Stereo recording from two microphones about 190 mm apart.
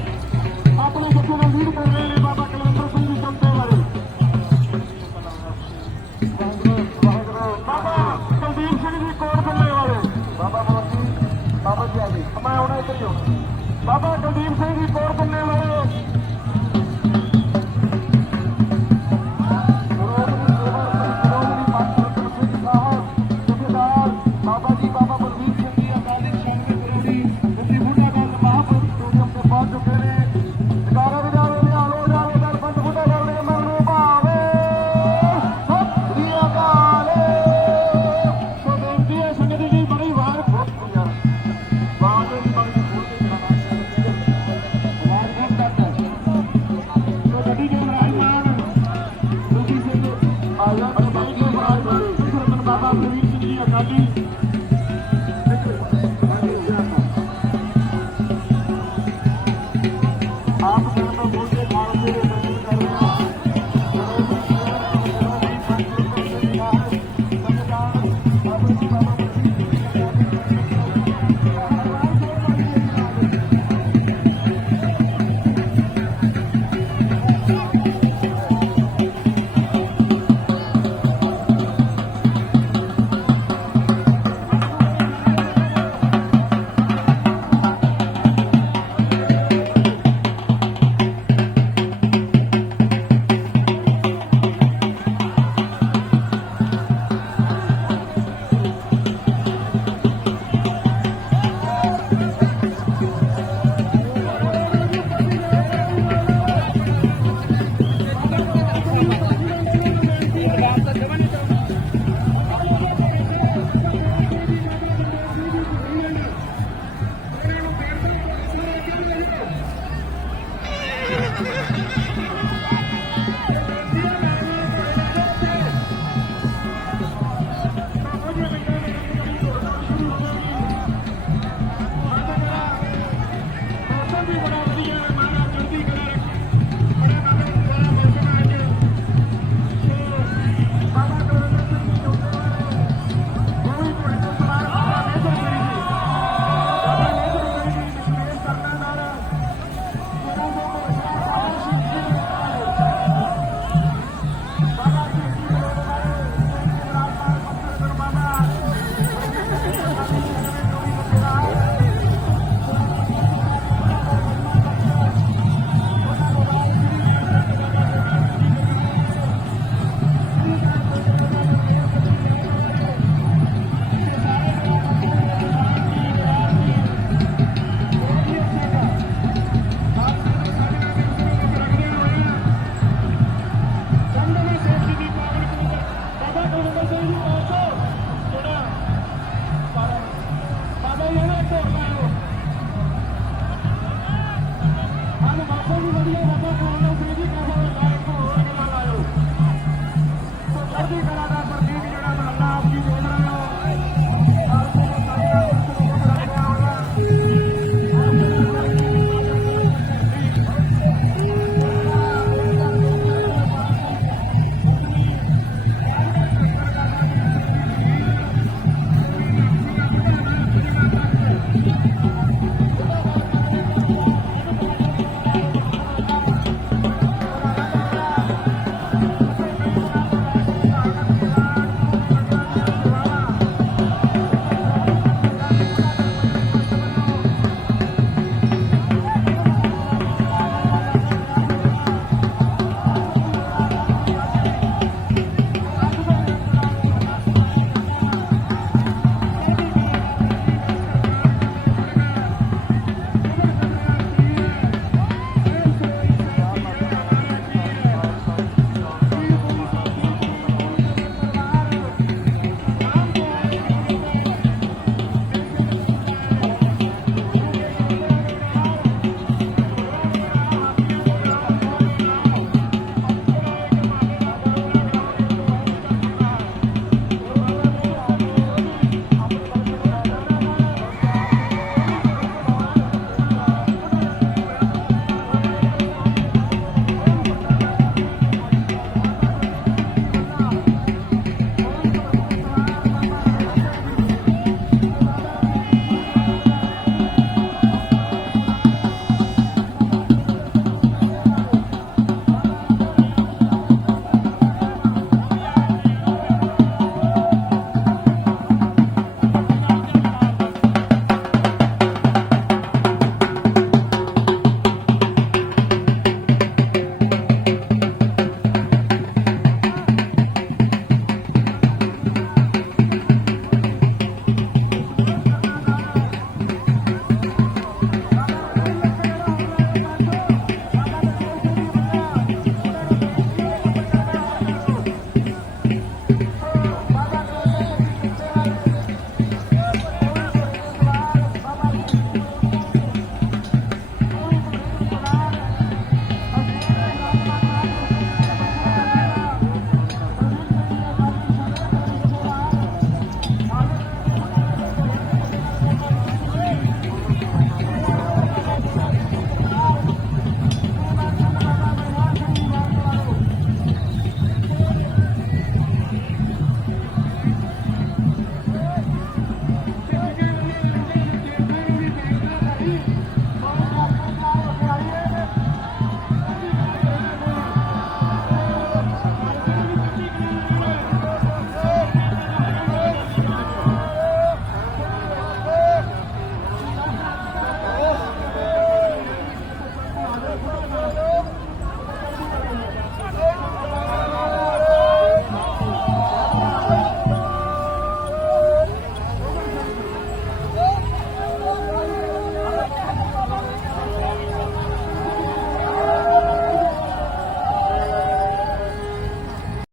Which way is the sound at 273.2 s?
30° right (ahead or behind).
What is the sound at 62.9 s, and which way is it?
Music, 30° right (ahead or behind).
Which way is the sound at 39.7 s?
30° right (ahead or behind).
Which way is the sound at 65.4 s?
45° right (ahead or behind).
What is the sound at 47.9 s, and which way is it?
Music, 45° right (ahead or behind).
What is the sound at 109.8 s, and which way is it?
Music, 55° left (ahead or behind).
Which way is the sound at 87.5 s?
20° left (ahead or behind).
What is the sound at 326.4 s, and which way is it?
Music, 55° left (ahead or behind).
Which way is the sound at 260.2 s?
50° right (ahead or behind).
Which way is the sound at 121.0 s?
Centre (ahead or behind).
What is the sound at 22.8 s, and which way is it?
Music, 20° left (ahead or behind).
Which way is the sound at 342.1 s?
60° left (ahead or behind).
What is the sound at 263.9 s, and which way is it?
Music, 30° right (ahead or behind).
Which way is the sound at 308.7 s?
10° right (ahead or behind).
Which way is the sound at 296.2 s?
40° right (ahead or behind).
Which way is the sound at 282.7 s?
35° right (ahead or behind).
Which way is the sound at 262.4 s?
40° right (ahead or behind).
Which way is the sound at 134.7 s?
35° left (ahead or behind).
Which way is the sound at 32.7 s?
15° right (ahead or behind).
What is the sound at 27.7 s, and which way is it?
Music, 45° right (ahead or behind).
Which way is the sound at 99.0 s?
30° left (ahead or behind).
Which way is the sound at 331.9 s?
40° left (ahead or behind).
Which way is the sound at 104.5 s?
50° left (ahead or behind).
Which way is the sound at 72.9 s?
60° right (ahead or behind).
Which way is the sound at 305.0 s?
25° right (ahead or behind).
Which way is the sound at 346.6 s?
45° right (ahead or behind).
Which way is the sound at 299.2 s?
25° right (ahead or behind).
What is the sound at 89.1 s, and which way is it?
Music, 55° left (ahead or behind).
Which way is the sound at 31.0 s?
20° right (ahead or behind).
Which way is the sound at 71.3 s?
40° right (ahead or behind).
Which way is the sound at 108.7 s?
40° right (ahead or behind).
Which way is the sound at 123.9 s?
55° right (ahead or behind).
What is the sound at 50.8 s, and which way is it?
Music, 30° right (ahead or behind).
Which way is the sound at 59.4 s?
60° right (ahead or behind).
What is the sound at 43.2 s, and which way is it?
Music, 65° left (ahead or behind).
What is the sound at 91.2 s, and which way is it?
Music, 50° left (ahead or behind).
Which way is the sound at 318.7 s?
55° left (ahead or behind).